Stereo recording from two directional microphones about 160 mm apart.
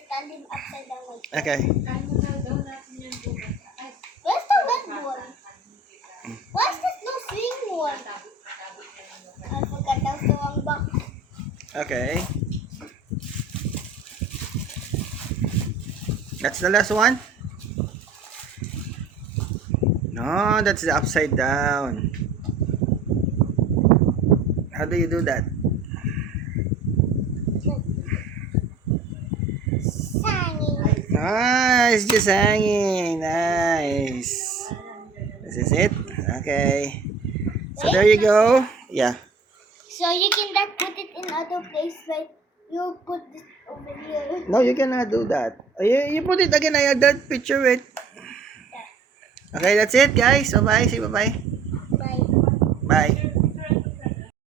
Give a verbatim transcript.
Tandem upside down. Okay. Where's the red ball? Why is there no swing ball? I forgot that was the wrong box. Okay. That's the last one? No, that's the upside down. How do you do that? Ah, it's just hanging. Nice. This is it? Okay. So there you go. Yeah. So you cannot put it in other place, like you put this over here. No, you cannot do that. You, you put it again. I had that picture with. Okay, that's it, guys. Bye-bye. Say bye-bye. Bye. Bye.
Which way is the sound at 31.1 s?
Centre (ahead or behind).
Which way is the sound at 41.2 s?
30° left (ahead or behind).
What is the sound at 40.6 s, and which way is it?
A man's voice, 10° left (ahead or behind).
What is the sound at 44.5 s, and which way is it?
A man's voice, 10° left (ahead or behind).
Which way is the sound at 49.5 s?
Centre (ahead or behind).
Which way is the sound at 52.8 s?
Centre (ahead or behind).